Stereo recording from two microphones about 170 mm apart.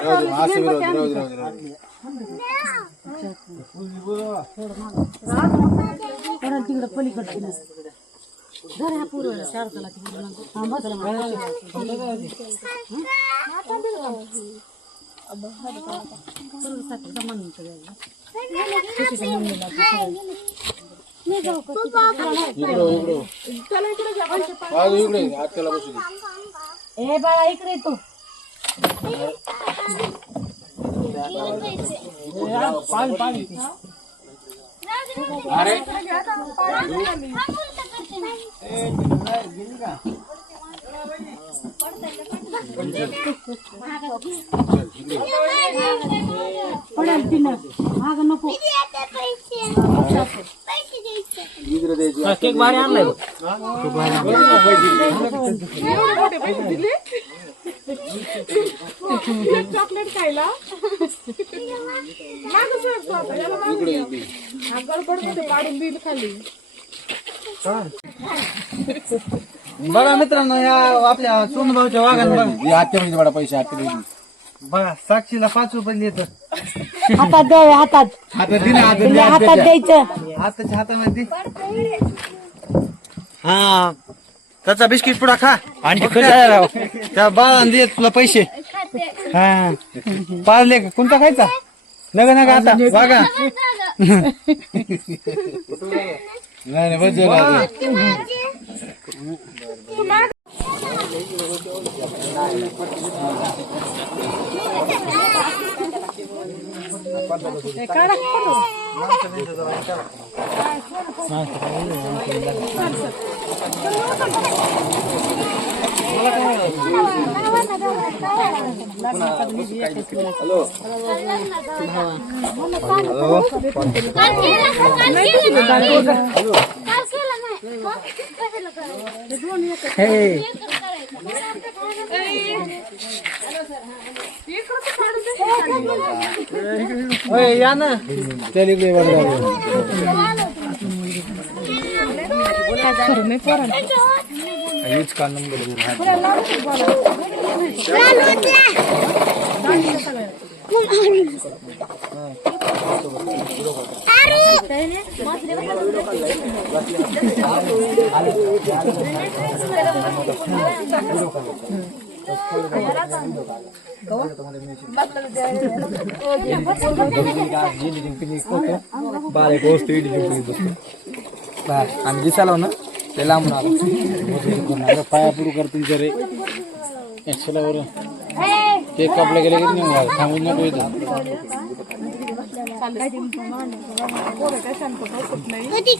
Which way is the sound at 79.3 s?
35° right (ahead or behind).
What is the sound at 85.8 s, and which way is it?
Speech, centre (ahead or behind).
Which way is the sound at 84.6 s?
15° left (ahead or behind).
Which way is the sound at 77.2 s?
30° right (ahead or behind).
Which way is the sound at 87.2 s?
25° left (ahead or behind).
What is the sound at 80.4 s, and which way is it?
Speech, 55° left (ahead or behind).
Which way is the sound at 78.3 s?
90° left.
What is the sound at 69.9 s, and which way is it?
A man's voice, 30° left (ahead or behind).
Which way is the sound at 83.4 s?
40° left (ahead or behind).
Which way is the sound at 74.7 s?
40° left (ahead or behind).